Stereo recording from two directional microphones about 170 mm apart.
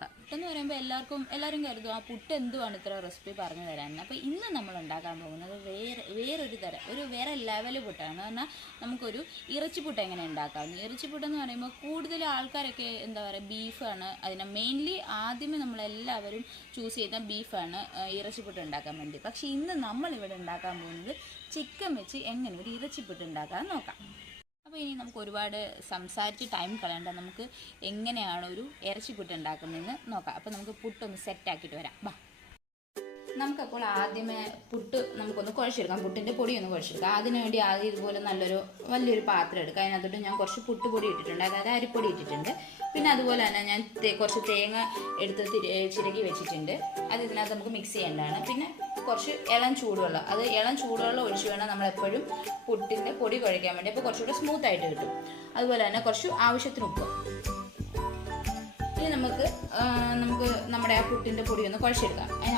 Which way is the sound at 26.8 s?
20° right (ahead or behind).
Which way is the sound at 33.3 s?
25° left (ahead or behind).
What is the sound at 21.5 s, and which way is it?
Speech, 10° right (ahead or behind).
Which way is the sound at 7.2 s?
30° right (ahead or behind).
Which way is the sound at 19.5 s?
10° right (ahead or behind).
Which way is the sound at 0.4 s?
30° right (ahead or behind).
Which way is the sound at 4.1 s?
30° right (ahead or behind).